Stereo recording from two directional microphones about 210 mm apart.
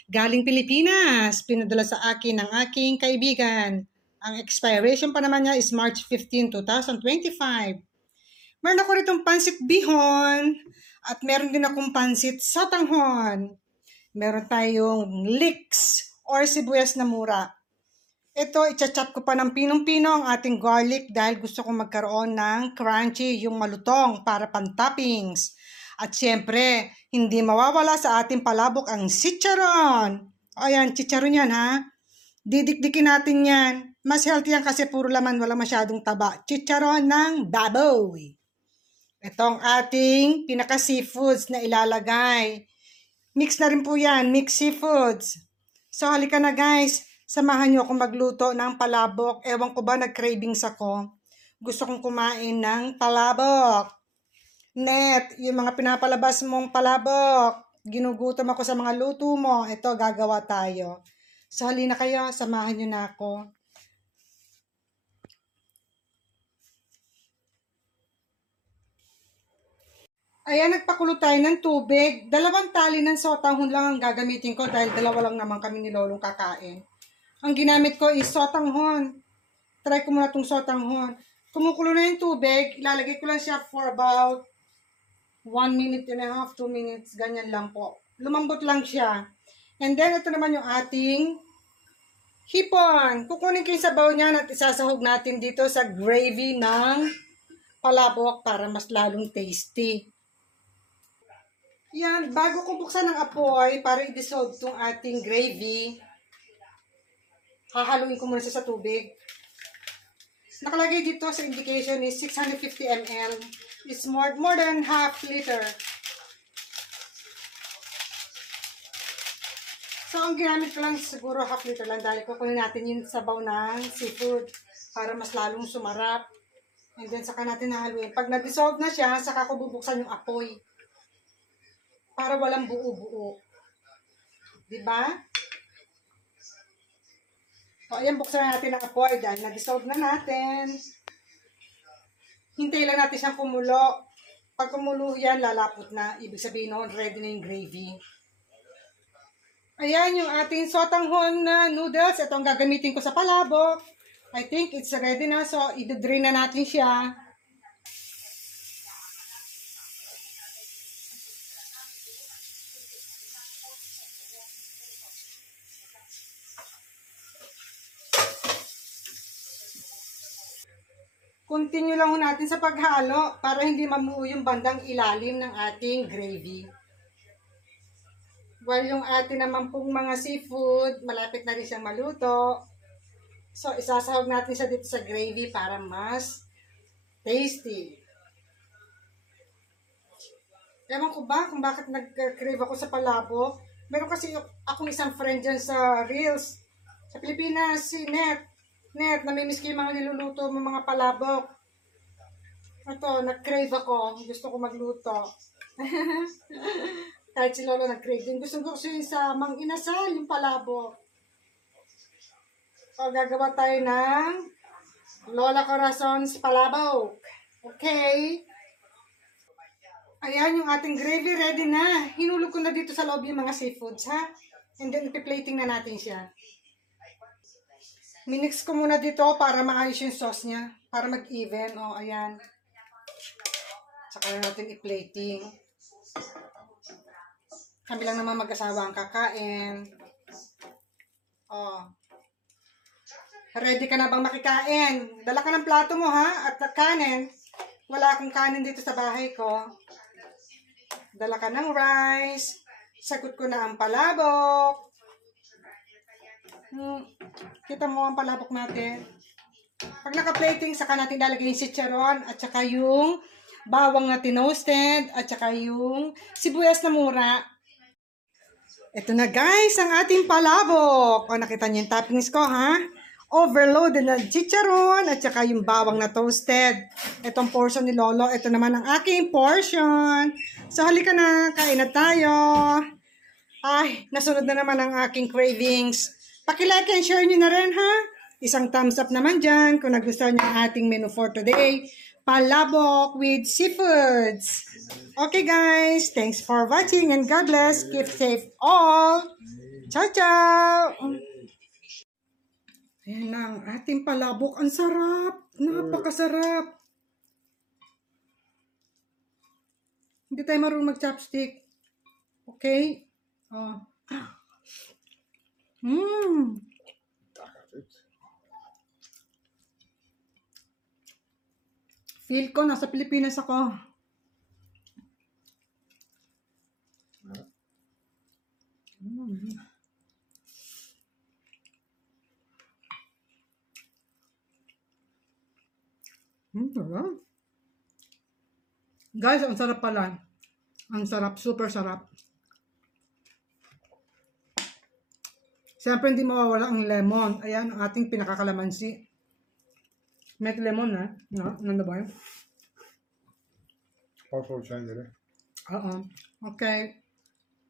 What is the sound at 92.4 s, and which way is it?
A woman's voice, 25° left (ahead or behind).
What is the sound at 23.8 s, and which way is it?
A woman's voice, centre (ahead or behind).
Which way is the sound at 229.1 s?
25° left (ahead or behind).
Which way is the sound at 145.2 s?
20° left (ahead or behind).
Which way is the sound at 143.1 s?
20° left (ahead or behind).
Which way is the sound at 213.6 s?
15° left (ahead or behind).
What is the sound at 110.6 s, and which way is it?
Speech, 20° left (ahead or behind).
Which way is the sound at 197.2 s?
20° left (ahead or behind).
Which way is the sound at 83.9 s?
20° left (ahead or behind).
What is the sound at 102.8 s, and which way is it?
Speech, 20° left (ahead or behind).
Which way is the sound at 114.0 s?
20° left (ahead or behind).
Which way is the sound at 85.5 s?
25° left (ahead or behind).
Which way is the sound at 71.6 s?
25° left (ahead or behind).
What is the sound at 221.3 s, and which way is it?
A woman's voice, 15° left (ahead or behind).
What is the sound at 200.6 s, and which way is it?
Speech, 20° left (ahead or behind).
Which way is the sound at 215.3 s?
20° left (ahead or behind).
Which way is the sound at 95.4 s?
25° left (ahead or behind).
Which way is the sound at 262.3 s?
30° left (ahead or behind).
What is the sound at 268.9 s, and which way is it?
A woman's voice, 10° left (ahead or behind).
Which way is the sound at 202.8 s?
20° left (ahead or behind).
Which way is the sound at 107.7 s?
20° left (ahead or behind).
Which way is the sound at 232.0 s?
30° left (ahead or behind).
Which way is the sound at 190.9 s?
20° left (ahead or behind).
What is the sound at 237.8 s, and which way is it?
Speech, 25° left (ahead or behind).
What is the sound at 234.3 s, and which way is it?
Speech, centre (ahead or behind).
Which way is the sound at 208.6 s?
20° left (ahead or behind).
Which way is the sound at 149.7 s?
25° left (ahead or behind).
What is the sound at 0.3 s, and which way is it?
Speech, 5° left (ahead or behind).